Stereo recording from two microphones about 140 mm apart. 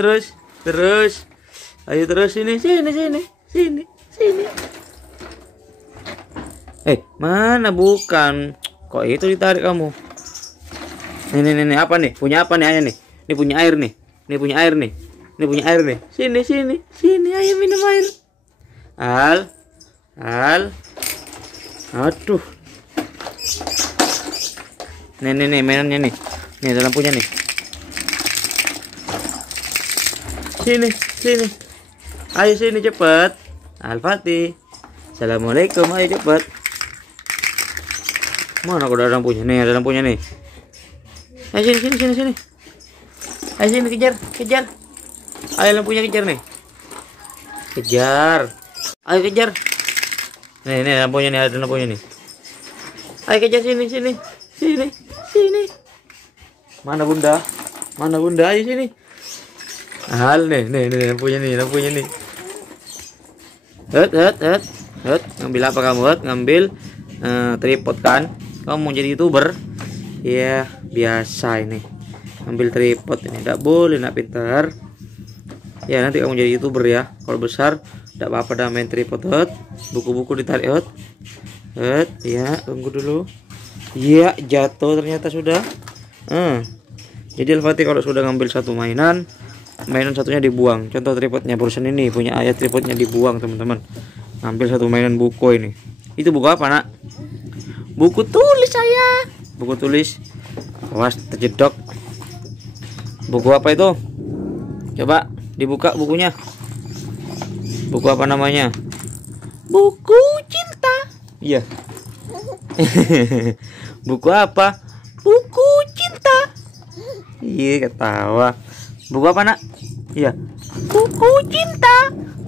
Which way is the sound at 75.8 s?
10° right (ahead or behind).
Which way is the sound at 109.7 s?
10° right (ahead or behind).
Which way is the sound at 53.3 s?
5° right (ahead or behind).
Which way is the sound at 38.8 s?
10° right (ahead or behind).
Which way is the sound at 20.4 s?
10° right (ahead or behind).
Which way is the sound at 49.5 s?
60° right (ahead or behind).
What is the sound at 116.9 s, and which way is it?
Speech, centre (ahead or behind).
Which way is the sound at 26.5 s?
25° right (ahead or behind).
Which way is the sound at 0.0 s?
5° right (ahead or behind).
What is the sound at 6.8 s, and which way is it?
Speech, 20° right (ahead or behind).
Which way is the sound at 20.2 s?
10° right (ahead or behind).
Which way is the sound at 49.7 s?
50° right (ahead or behind).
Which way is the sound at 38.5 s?
25° right (ahead or behind).